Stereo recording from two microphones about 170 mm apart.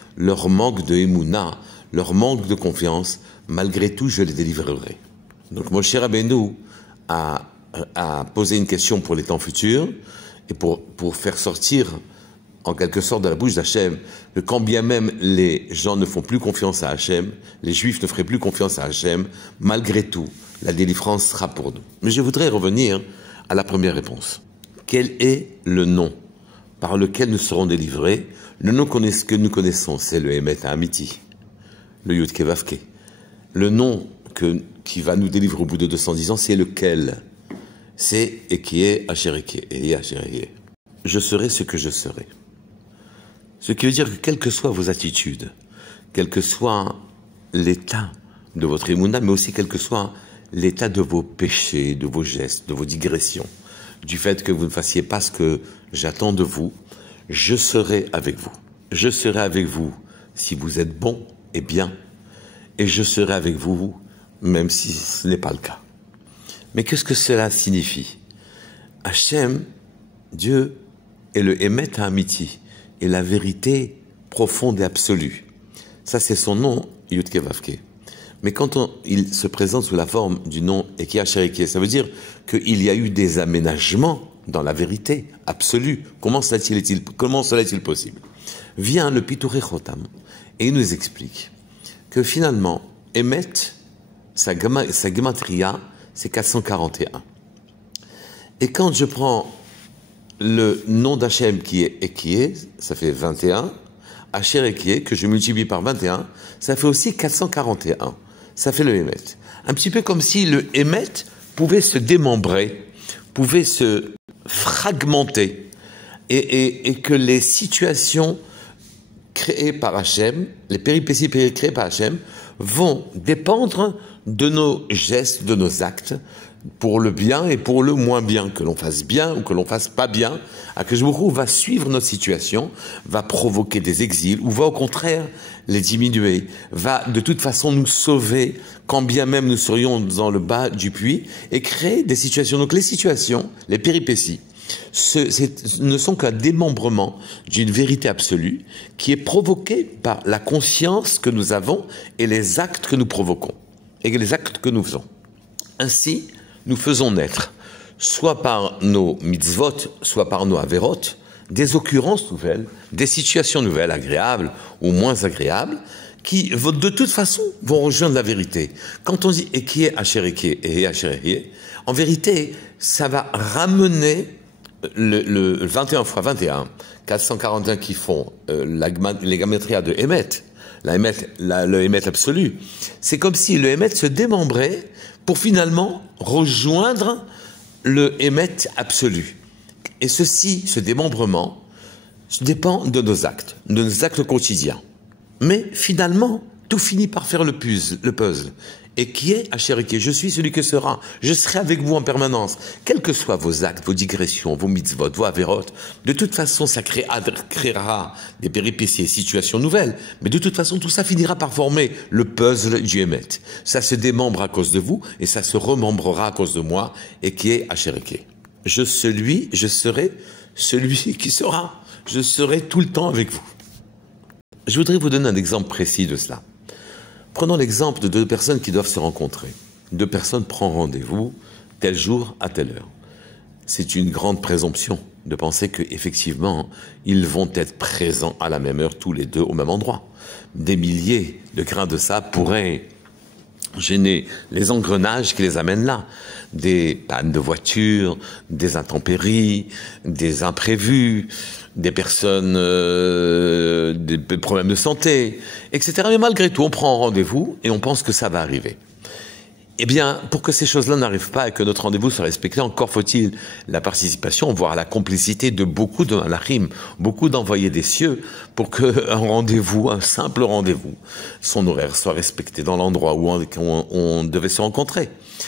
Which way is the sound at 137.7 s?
10° left (ahead or behind).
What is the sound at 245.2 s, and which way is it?
Speech, centre (ahead or behind).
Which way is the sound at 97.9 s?
20° left (ahead or behind).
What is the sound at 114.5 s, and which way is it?
Dog, 5° left (ahead or behind).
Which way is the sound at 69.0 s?
10° left (ahead or behind).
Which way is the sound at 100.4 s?
15° left (ahead or behind).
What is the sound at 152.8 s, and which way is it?
Speech, 5° left (ahead or behind).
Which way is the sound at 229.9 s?
20° left (ahead or behind).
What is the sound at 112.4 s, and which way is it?
Speech, 5° left (ahead or behind).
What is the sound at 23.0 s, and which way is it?
Speech, 20° left (ahead or behind).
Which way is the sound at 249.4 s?
5° left (ahead or behind).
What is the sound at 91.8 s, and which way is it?
Speech, 15° left (ahead or behind).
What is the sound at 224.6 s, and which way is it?
Speech, 10° left (ahead or behind).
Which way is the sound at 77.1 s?
20° left (ahead or behind).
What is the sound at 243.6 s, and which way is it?
Speech, 5° right (ahead or behind).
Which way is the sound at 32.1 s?
15° left (ahead or behind).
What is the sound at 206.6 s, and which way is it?
Speech, 25° left (ahead or behind).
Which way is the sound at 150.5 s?
10° left (ahead or behind).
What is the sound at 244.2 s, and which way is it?
Speech, 25° right (ahead or behind).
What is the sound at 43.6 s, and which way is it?
Speech, 10° left (ahead or behind).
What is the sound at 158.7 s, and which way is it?
Speech, centre (ahead or behind).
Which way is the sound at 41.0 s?
15° left (ahead or behind).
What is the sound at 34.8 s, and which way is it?
Speech, 25° left (ahead or behind).